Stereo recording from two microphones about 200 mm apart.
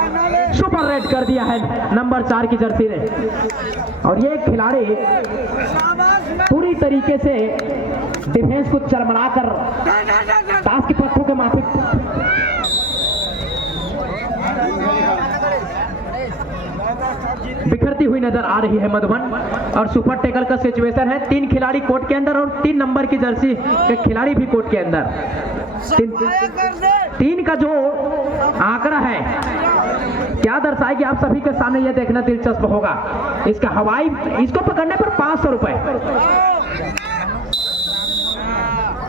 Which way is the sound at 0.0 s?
45° right (ahead or behind).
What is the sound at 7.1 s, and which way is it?
A man's voice, 30° right (ahead or behind).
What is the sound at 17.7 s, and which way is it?
A man's voice, 5° right (ahead or behind).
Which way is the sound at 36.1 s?
45° right (ahead or behind).